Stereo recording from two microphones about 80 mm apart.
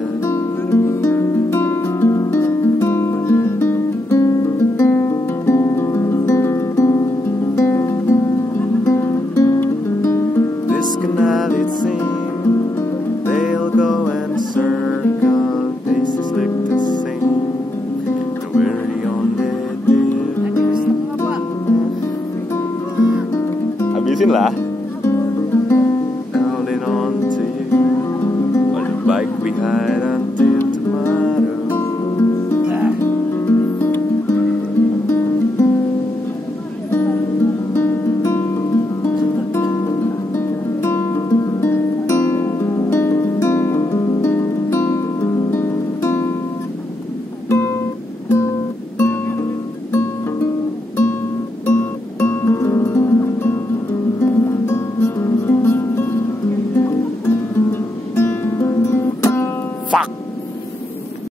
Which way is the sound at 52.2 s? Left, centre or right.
Left.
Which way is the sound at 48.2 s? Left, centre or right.
Left.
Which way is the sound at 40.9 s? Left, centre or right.
Left.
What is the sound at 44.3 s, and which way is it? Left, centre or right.
Music, left.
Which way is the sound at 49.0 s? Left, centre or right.
Left.